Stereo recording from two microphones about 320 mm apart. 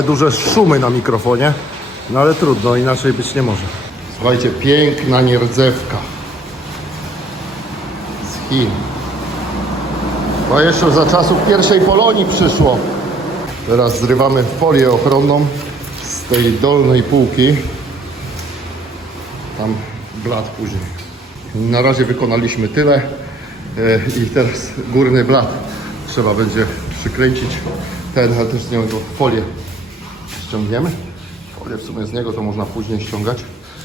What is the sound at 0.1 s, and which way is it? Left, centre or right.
Speech, centre.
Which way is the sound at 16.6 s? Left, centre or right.
Centre.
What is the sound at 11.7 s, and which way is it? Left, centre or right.
Speech, right.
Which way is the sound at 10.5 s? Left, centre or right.
Centre.